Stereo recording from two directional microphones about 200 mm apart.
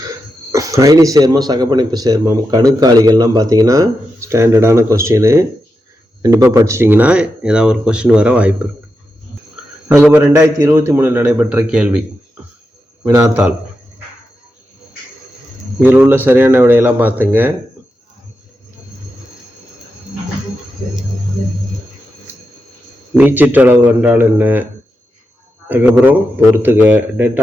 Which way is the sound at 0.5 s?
15° right (ahead or behind).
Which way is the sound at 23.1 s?
10° right (ahead or behind).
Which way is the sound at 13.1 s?
15° right (ahead or behind).